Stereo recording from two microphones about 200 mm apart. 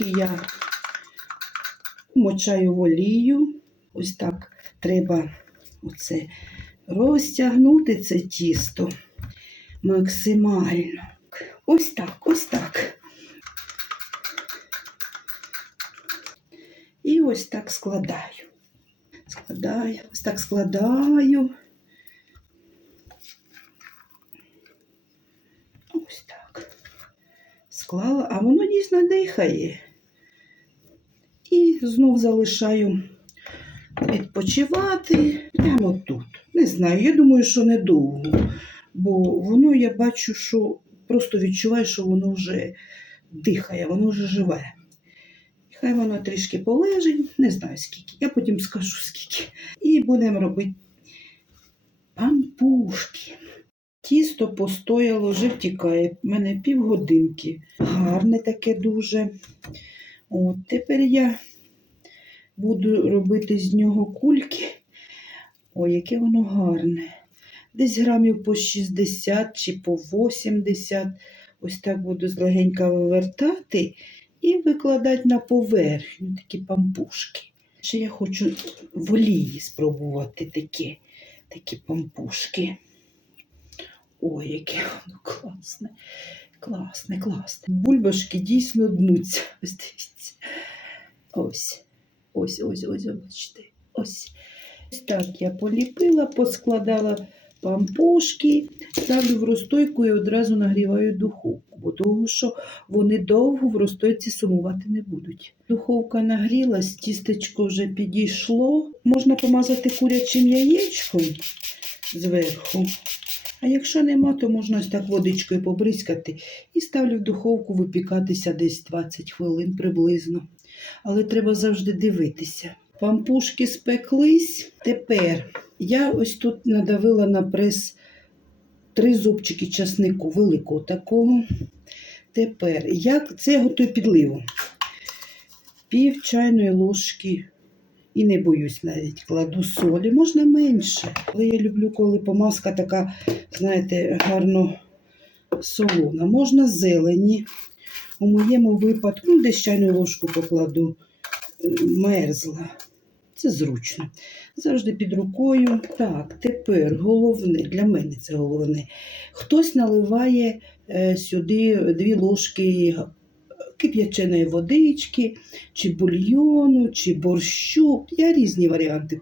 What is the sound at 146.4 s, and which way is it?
Speech, 15° right (ahead or behind).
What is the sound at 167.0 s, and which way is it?
Speech, 15° right (ahead or behind).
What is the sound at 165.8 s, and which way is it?
Speech, 20° left (ahead or behind).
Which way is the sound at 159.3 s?
15° right (ahead or behind).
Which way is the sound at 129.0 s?
15° right (ahead or behind).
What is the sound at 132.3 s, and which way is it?
Speech, 15° right (ahead or behind).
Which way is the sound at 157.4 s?
15° right (ahead or behind).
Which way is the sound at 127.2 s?
15° right (ahead or behind).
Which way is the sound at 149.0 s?
15° right (ahead or behind).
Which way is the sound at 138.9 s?
15° right (ahead or behind).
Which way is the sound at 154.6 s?
10° right (ahead or behind).